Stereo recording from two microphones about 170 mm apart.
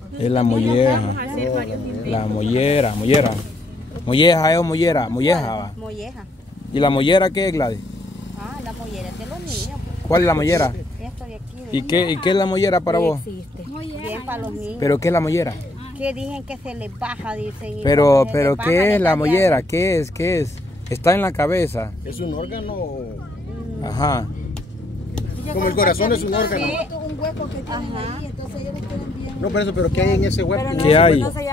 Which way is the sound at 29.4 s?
90° left.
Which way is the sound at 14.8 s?
20° left (ahead or behind).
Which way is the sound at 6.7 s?
30° left (ahead or behind).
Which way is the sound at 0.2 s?
35° left (ahead or behind).